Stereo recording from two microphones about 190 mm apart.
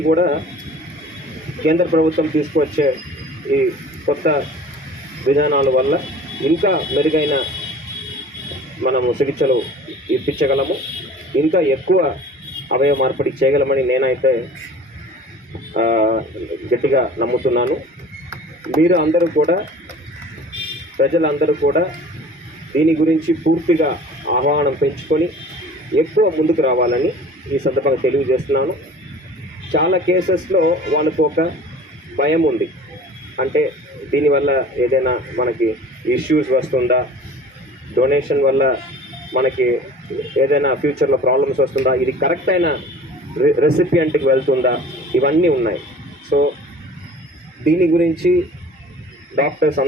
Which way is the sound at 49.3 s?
55° right (ahead or behind).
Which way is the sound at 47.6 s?
50° right (ahead or behind).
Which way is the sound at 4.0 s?
50° right (ahead or behind).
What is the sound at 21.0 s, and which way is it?
Speech, 55° right (ahead or behind).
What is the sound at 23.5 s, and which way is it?
Speech, 50° right (ahead or behind).